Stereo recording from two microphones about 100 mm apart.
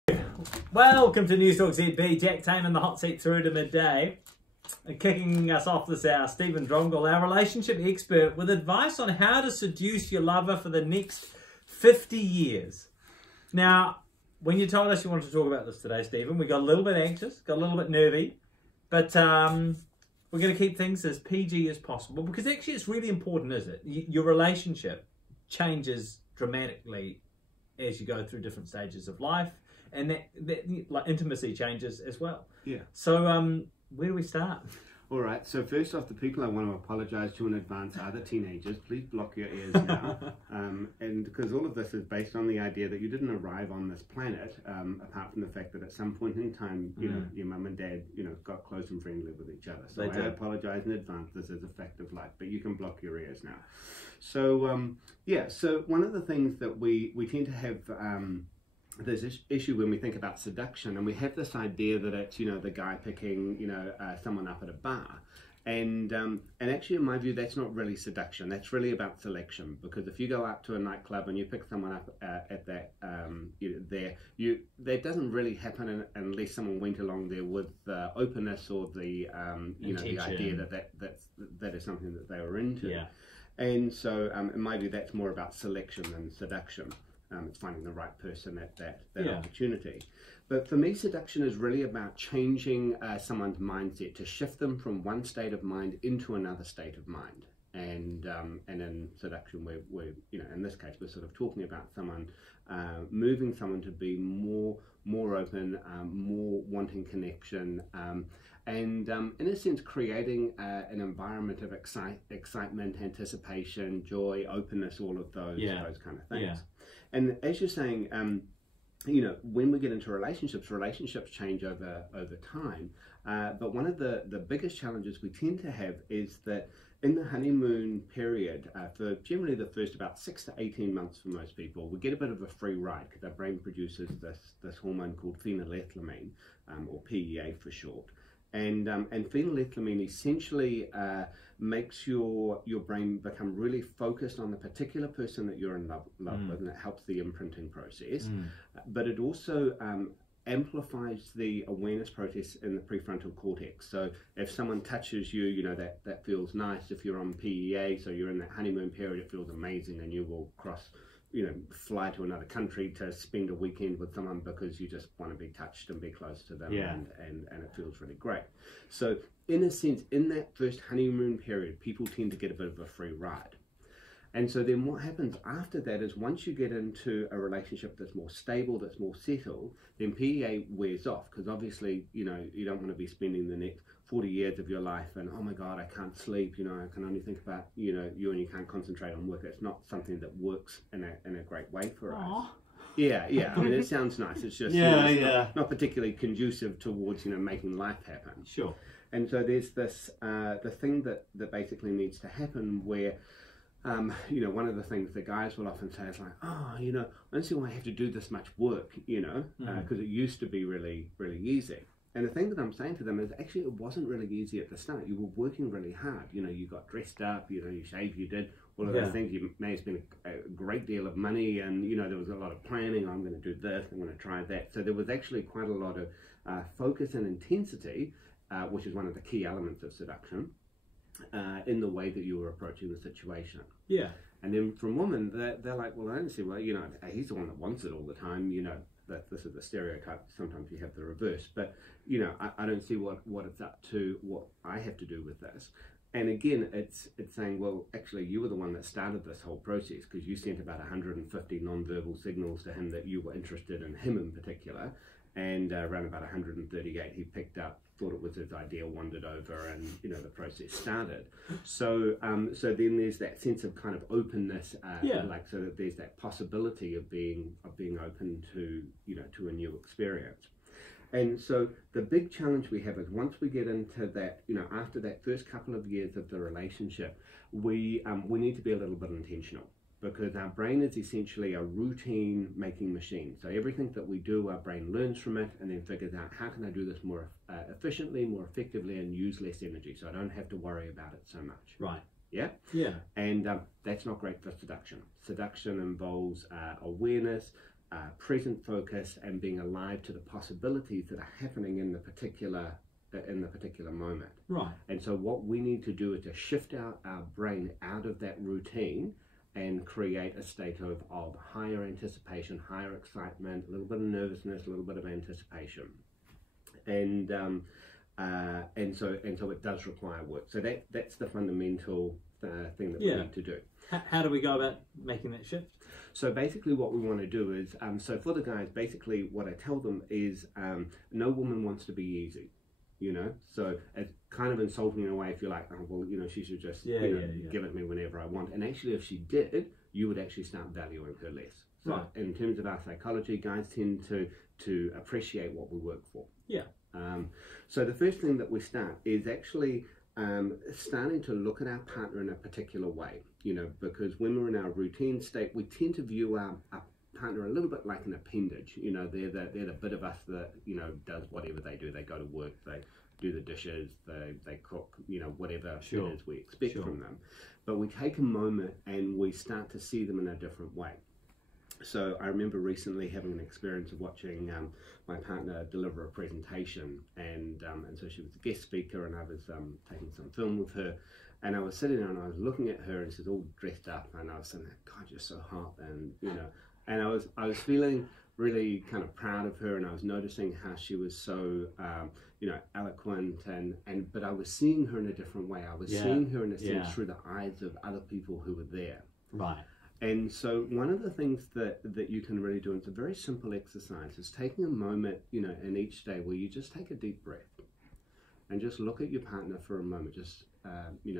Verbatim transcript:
Welcome to Newstalk Z B. Jack Tame in the hot seat through to midday. And kicking us off this hour, Stephen Dromgoole, our relationship expert, with advice on how to seduce your lover for the next fifty years. Now, when you told us you wanted to talk about this today, Stephen, we got a little bit anxious, got a little bit nervy, but um, we're going to keep things as P G as possible, because actually it's really important, isn't it? Y your relationship changes dramatically as you go through different stages of life, and that, that like intimacy changes as well. Yeah. So um, where do we start? All right. So first off, the people I want to apologise to in advance are the teenagers. Please block your ears now, um, and because all of this is based on the idea that you didn't arrive on this planet, um, apart from the fact that at some point in time, you mm. know, your mum and dad, you know, got close and friendly with each other. So they I did. apologise in advance. This is a fact of life, but you can block your ears now. So um, yeah. So one of the things that we we tend to have. Um, There's this issue when we think about seduction, and we have this idea that it's, you know, the guy picking, you know, uh, someone up at a bar. And um, and actually, in my view, that's not really seduction. That's really about selection. Because if you go out to a nightclub and you pick someone up uh, at that, um, you know, there, you that doesn't really happen in, unless someone went along there with uh, openness or the, um, you Intention. know, the idea that that that's, that is something that they were into. Yeah. And so, um, in my view, that's more about selection than seduction. Um, it's finding the right person at that, that yeah. opportunity. But for me, seduction is really about changing uh, someone's mindset, to shift them from one state of mind into another state of mind. And um, and in seduction, we're, we're, you know, in this case, we're sort of talking about someone, uh, moving someone to be more more open, um, more wanting connection, um, and um, in a sense, creating uh, an environment of excite, excitement, anticipation, joy, openness, all of those, yeah. those kind of things. Yeah. And as you're saying, um, you know, when we get into relationships, relationships change over over time. Uh, but one of the, the biggest challenges we tend to have is that in the honeymoon period, uh, for generally the first about six to eighteen months for most people, we get a bit of a free ride because our brain produces this, this hormone called phenylethylamine, um, or P E A for short. And um, and phenylethylamine essentially uh, makes your your brain become really focused on the particular person that you're in love, love mm. with, and it helps the imprinting process. Mm. But it also um, amplifies the awareness process in the prefrontal cortex. So if someone touches you, you know, that that feels nice. If you're on P E A, so you're in that honeymoon period, it feels amazing, and you will cross, you know, fly to another country to spend a weekend with someone because you just want to be touched and be close to them, yeah. and, and, and it feels really great. So in a sense, in that first honeymoon period, people tend to get a bit of a free ride. And so then what happens after that is once you get into a relationship that's more stable, that's more settled, then P E A wears off, because obviously, you know, you don't want to be spending the next forty years of your life and, oh my God, I can't sleep, you know, I can only think about, you know, you and you can't concentrate on work. It's not something that works in a, in a great way for Aww. us. Yeah, yeah. I mean, it sounds nice. It's just, yeah, you know, it's yeah. not, not particularly conducive towards, you know, making life happen. Sure. And so there's this, uh, the thing that, that basically needs to happen where, Um, you know, one of the things the guys will often say is like, oh, you know, I don't see why I have to do this much work, you know, because mm. uh, it used to be really, really easy. And the thing that I'm saying to them is actually it wasn't really easy at the start. You were working really hard. You know, you got dressed up, you know, you shaved, you did all of yeah. those things. You may have spent a, a great deal of money, and, you know, there was a lot of planning. I'm going to do this, I'm going to try that. So there was actually quite a lot of uh, focus and intensity, uh, which is one of the key elements of seduction, uh, in the way that you were approaching the situation. Yeah. And then from women, they're, they're like, well, I don't see, well, you know, he's the one that wants it all the time, you know. That this is the stereotype. Sometimes you have the reverse, but you know, I, I don't see what what it's up to, what I have to do with this. And again, it's it's saying, well, actually, you were the one that started this whole process, because you sent about one hundred fifty non-verbal signals to him that you were interested in him in particular, and uh, around about one hundred thirty-eight, he picked up, thought it was his idea, wandered over, and you know, the process started. So um, so then there's that sense of kind of openness, uh, yeah. like so that there's that possibility of being of being open to, you know, to a new experience. And so the big challenge we have is once we get into that, you know, after that first couple of years of the relationship, we um, we need to be a little bit intentional, because our brain is essentially a routine making machine. So everything that we do, our brain learns from it and then figures out, how can I do this more uh, efficiently, more effectively, and use less energy, so I don't have to worry about it so much. Right. Yeah? Yeah. And um, that's not great for seduction. Seduction involves uh, awareness, uh, present focus, and being alive to the possibilities that are happening in the particular in the particular moment. Right. And so what we need to do is to shift our, our brain out of that routine and create a state of, of higher anticipation, higher excitement, a little bit of nervousness, a little bit of anticipation. And um, uh, and so and so it does require work. So that that's the fundamental uh, thing that yeah. we need to do. How, how do we go about making that shift? So basically what we want to do is, um, so for the guys, basically what I tell them is um, no woman wants to be easy. You know, so it's kind of insulting in a way if you're like, oh, well, you know, she should just yeah, you know, yeah, yeah. give it me whenever I want. And actually, if she did, you would actually start valuing her less. So right. in terms of our psychology, guys tend to to appreciate what we work for. Yeah. Um, so the first thing that we start is actually um, starting to look at our partner in a particular way. You know, because when we're in our routine state, we tend to view our, our partner a little bit like an appendage. You know, they're the they're the bit of us that, you know, does whatever they do. They go to work, they do the dishes, they they cook, you know, whatever sure. it is we expect sure. from them. But we take a moment and we start to see them in a different way. So I remember recently having an experience of watching um, my partner deliver a presentation, and um, and so she was a guest speaker, and I was um, taking some film with her. And I was sitting there and I was looking at her, and she's all dressed up, and I was saying, God, you're so hot, and you know. And I was I was feeling really kind of proud of her, and I was noticing how she was so um, you know, eloquent, and and but I was seeing her in a different way. I was yeah. seeing her in a sense yeah. through the eyes of other people who were there. Right. And so one of the things that that you can really do, and it's a very simple exercise, is taking a moment, you know, in each day where you just take a deep breath and just look at your partner for a moment. Just uh, you know.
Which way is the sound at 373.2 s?
15° left (ahead or behind).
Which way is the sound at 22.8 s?
30° left (ahead or behind).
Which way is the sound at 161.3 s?
5° left (ahead or behind).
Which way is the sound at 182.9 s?
5° left (ahead or behind).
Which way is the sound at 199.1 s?
Centre (ahead or behind).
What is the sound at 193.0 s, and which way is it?
Speech, 5° left (ahead or behind).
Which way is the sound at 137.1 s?
Centre (ahead or behind).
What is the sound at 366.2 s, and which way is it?
Speech, 5° left (ahead or behind).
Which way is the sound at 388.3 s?
5° left (ahead or behind).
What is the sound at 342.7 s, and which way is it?
Speech, 20° right (ahead or behind).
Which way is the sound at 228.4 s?
20° right (ahead or behind).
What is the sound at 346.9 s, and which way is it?
Speech, 20° right (ahead or behind).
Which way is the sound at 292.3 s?
20° right (ahead or behind).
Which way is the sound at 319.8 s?
20° right (ahead or behind).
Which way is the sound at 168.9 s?
5° left (ahead or behind).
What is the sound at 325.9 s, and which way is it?
Speech, 20° right (ahead or behind).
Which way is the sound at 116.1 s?
Centre (ahead or behind).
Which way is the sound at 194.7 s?
85° left.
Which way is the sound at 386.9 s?
5° left (ahead or behind).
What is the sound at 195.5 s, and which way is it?
Speech, centre (ahead or behind).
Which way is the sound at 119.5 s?
5° left (ahead or behind).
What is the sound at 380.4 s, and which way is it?
Speech, 5° left (ahead or behind).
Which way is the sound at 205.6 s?
Centre (ahead or behind).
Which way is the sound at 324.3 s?
40° left (ahead or behind).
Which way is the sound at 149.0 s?
5° left (ahead or behind).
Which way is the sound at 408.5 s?
5° left (ahead or behind).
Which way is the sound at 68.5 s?
Centre (ahead or behind).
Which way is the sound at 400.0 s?
5° left (ahead or behind).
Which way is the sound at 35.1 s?
20° right (ahead or behind).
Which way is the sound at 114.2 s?
5° left (ahead or behind).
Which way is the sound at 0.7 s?
40° left (ahead or behind).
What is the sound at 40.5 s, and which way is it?
Speech, 25° right (ahead or behind).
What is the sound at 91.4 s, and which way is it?
Speech, 5° left (ahead or behind).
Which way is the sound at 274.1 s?
20° right (ahead or behind).